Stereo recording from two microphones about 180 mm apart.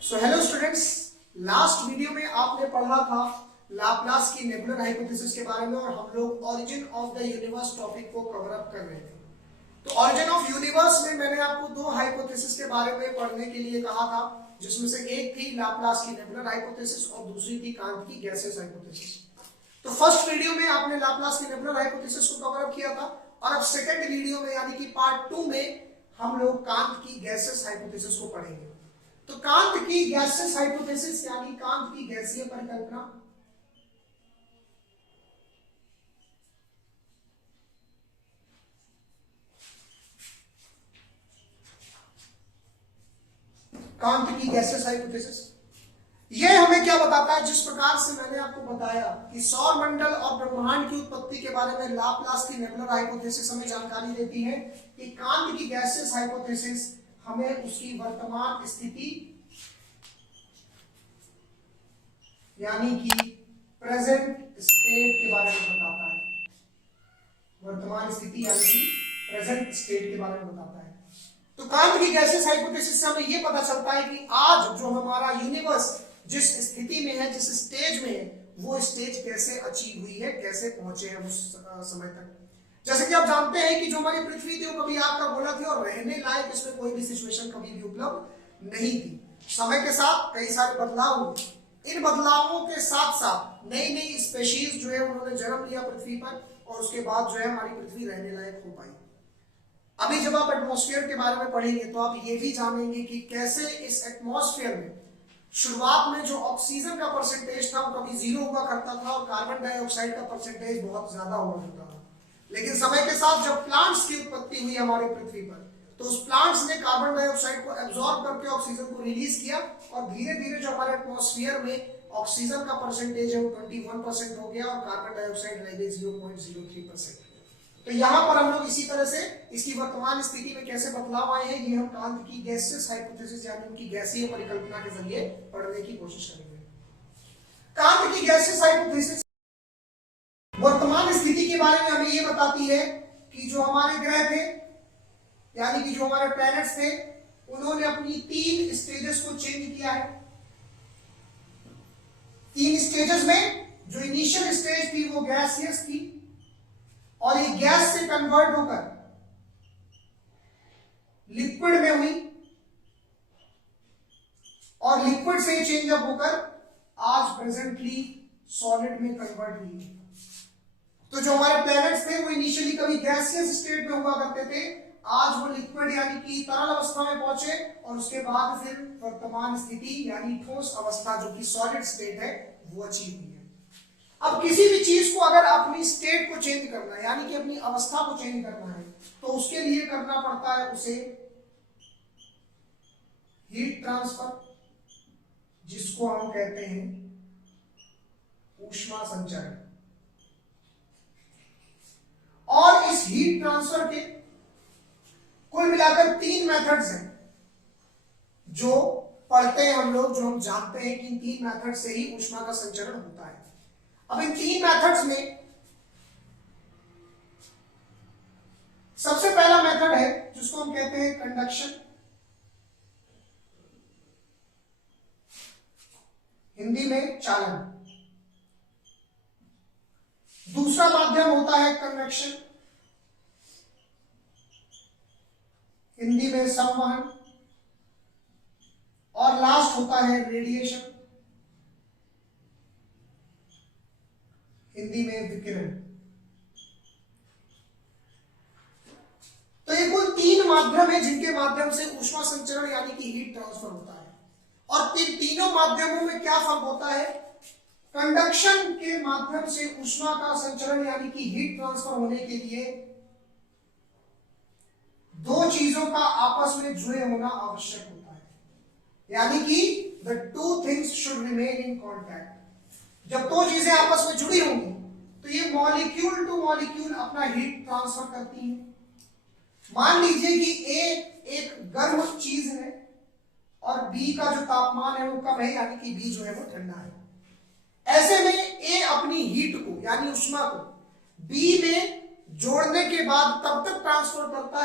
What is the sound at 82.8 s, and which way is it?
Speech, 5° right (ahead or behind).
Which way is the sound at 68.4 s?
Centre (ahead or behind).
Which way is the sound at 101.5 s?
15° right (ahead or behind).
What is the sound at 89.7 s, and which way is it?
A woman's voice, 10° right (ahead or behind).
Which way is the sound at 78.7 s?
15° right (ahead or behind).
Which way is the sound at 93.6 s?
5° right (ahead or behind).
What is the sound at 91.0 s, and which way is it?
A woman's voice, 15° right (ahead or behind).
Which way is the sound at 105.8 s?
10° right (ahead or behind).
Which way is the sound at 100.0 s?
5° right (ahead or behind).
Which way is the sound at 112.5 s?
5° right (ahead or behind).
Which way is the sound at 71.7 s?
15° right (ahead or behind).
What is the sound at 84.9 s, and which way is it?
A woman's voice, 15° right (ahead or behind).